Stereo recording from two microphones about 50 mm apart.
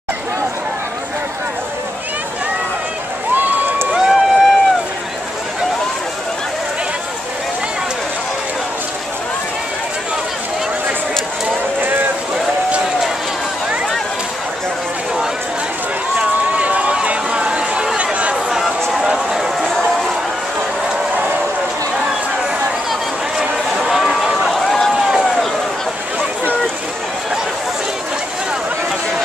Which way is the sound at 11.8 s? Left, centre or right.
Right.